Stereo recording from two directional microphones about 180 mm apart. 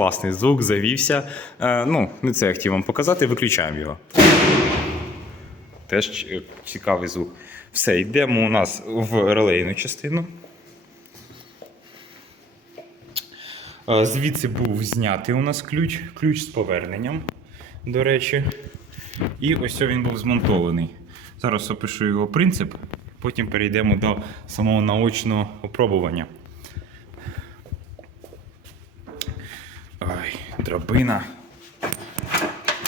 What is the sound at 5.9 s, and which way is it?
Speech, centre (ahead or behind).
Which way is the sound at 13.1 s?
35° right (ahead or behind).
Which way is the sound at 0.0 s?
10° left (ahead or behind).